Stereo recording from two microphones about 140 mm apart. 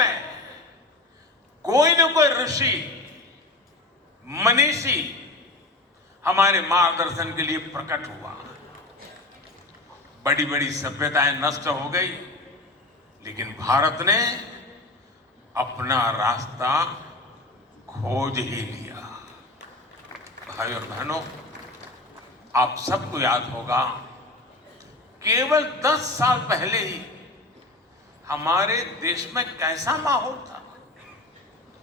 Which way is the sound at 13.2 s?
25° right (ahead or behind).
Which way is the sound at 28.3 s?
25° right (ahead or behind).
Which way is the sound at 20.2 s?
20° right (ahead or behind).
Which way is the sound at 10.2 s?
25° right (ahead or behind).